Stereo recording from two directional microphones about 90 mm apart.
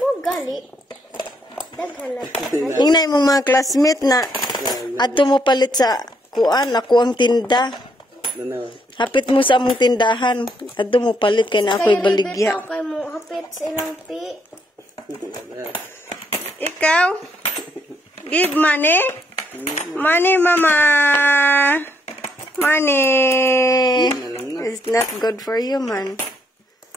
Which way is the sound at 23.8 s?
50° left (ahead or behind).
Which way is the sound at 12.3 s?
35° left (ahead or behind).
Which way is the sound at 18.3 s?
20° left (ahead or behind).